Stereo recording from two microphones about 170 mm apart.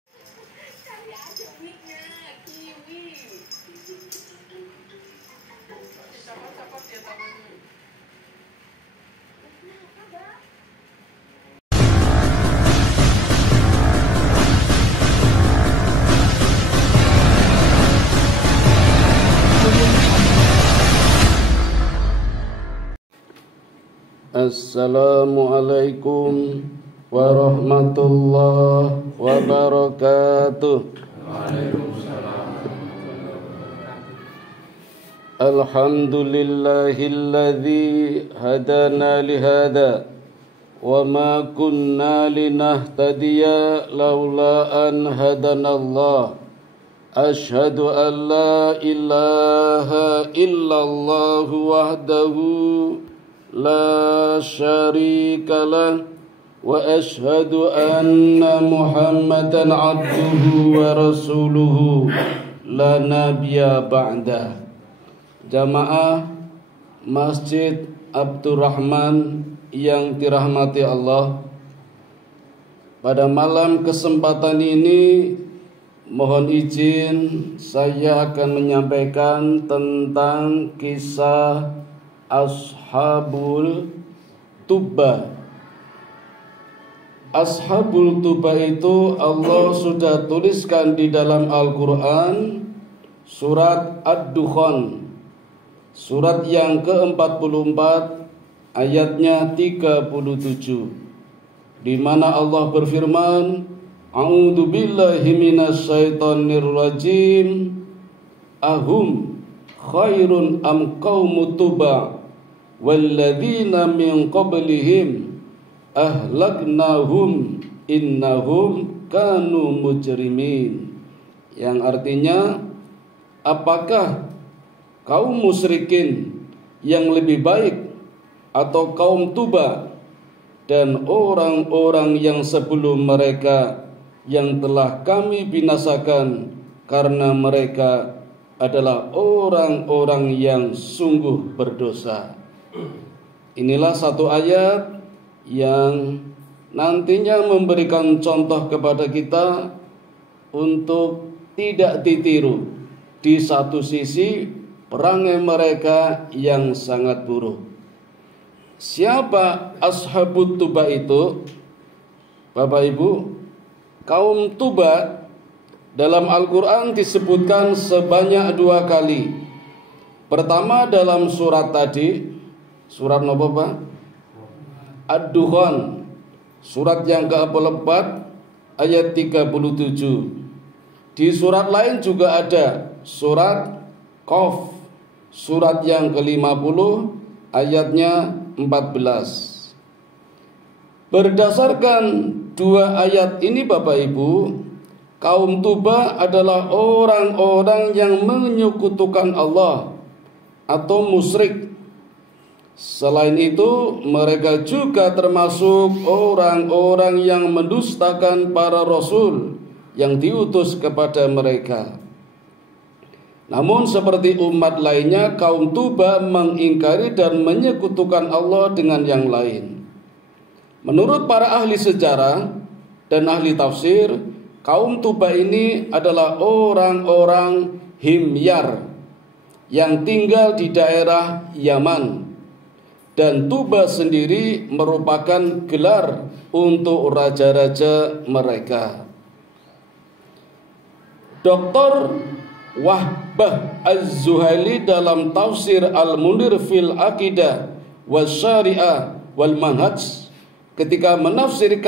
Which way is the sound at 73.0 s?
50° right (ahead or behind).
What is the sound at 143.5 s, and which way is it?
A man's voice, 55° right (ahead or behind).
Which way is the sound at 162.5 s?
50° right (ahead or behind).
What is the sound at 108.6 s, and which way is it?
A man's voice, 55° right (ahead or behind).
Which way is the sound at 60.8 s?
40° right (ahead or behind).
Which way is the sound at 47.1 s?
30° right (ahead or behind).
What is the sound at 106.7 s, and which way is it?
Mantra, 55° right (ahead or behind).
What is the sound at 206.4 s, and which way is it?
A man's voice, 50° right (ahead or behind).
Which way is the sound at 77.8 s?
55° right (ahead or behind).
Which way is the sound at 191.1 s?
50° right (ahead or behind).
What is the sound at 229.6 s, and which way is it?
A man's voice, 50° right (ahead or behind).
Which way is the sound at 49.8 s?
50° right (ahead or behind).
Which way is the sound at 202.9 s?
50° right (ahead or behind).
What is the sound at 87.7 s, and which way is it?
Mantra, 50° right (ahead or behind).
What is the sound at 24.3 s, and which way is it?
Mantra, 30° right (ahead or behind).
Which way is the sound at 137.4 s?
55° right (ahead or behind).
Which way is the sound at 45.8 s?
30° right (ahead or behind).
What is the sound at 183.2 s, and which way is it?
A man's voice, 50° right (ahead or behind).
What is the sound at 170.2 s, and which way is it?
A man's voice, 50° right (ahead or behind).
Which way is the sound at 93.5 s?
50° right (ahead or behind).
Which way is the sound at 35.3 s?
30° right (ahead or behind).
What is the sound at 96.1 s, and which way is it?
A man's voice, 50° right (ahead or behind).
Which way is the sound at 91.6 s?
50° right (ahead or behind).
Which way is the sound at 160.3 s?
55° right (ahead or behind).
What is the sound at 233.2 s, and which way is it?
A man's voice, 55° right (ahead or behind).